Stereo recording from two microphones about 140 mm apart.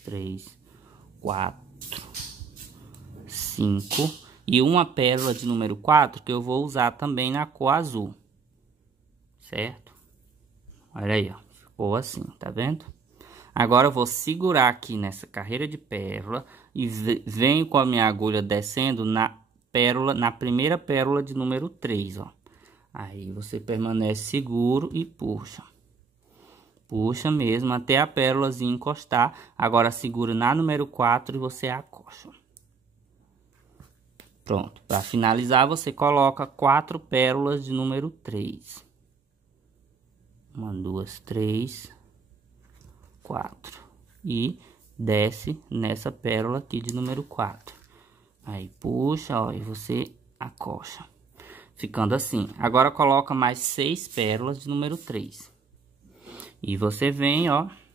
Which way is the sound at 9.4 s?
10° right (ahead or behind).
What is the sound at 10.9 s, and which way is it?
Speech, 5° right (ahead or behind).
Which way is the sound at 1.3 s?
45° right (ahead or behind).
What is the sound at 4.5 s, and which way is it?
Speech, 40° right (ahead or behind).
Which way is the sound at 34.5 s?
40° right (ahead or behind).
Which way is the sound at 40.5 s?
25° right (ahead or behind).